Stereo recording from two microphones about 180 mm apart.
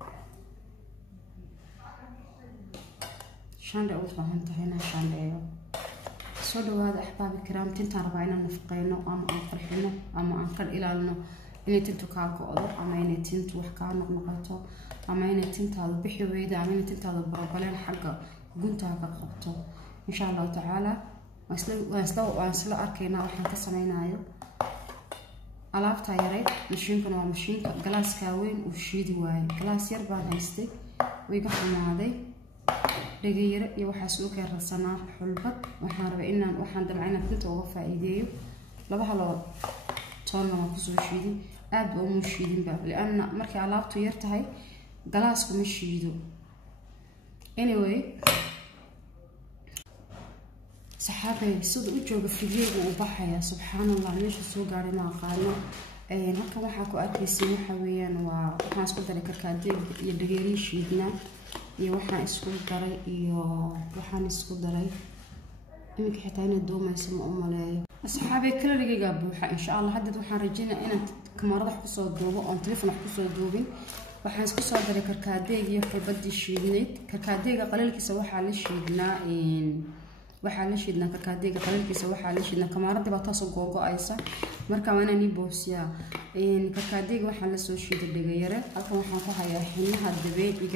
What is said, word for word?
شاندي أوت بهان تهينا شاندي سودو هذا أحباب الكرام تنتار باينا نفقينو أما أنقرحينو أما أنقر إلالنو إني تنتو كالكو أدو أما إني تنتو وحكا نقنقاتو أما إني تنتو هذا بحي ويدا أما إني تنتو هذا برابلين حقا قنتها كالخبطو إن شاء الله تعالى وانسلو وانسلو أركينا وحن كسمينايو ألابتا يريد مشينكنا ومشينك قلاس كاوين وشيدي واي قلاس يربان هايستي ويقحنا هذي دقيرة يوحسوك الرسانة حلبة وحنا ربعنا وحنا دمعنا كنت وغفا إيديو لبها لو طولنا مقصو شيدي أب أو مشيدين باب لأن مركي ألابتو يرتهي قلاسكو مشيدو anyway صحابي سود وجهه فيديو وبحيا سبحان الله ليش سو غاري ما قالنا ee halka waxa ku arkaysi waxa weeyaan waa waxaan isku daray karkaadii iyo dhageeri shiidna iyo waxaan isku daray iyo waxaan isku daray imika xitaa inay doomayso ma umaleeyo asxaabe kalariga buuxa insha Allah hadda waxaan rajaynayaa inaan kamarada ku soo duubo oo telefoon ku soo duubin waxaan isku soo daray karkaadii iyo xubadii shiidneed karkaadiga qalilkiisa waxa la shiidnaa in waxa la shidna karkaadiga qalilkiisa waxa la shidna kamarada ba taas oo googo'aysa marka waana ni boosiya in karkaadiga waxa la soo shiiday dhagayare halka waxaan ku hayaa xinaha dabeeciga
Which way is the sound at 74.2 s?
55° right (ahead or behind).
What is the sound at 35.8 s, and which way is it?
Speech, 55° right (ahead or behind).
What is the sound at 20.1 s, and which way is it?
A woman's voice, 60° right (ahead or behind).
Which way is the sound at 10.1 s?
60° right (ahead or behind).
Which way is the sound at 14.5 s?
50° right (ahead or behind).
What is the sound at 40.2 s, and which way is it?
Speech, 60° right (ahead or behind).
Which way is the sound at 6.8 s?
60° right (ahead or behind).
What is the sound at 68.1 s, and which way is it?
A woman's voice, 55° right (ahead or behind).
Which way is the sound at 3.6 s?
60° right (ahead or behind).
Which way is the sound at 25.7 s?
55° right (ahead or behind).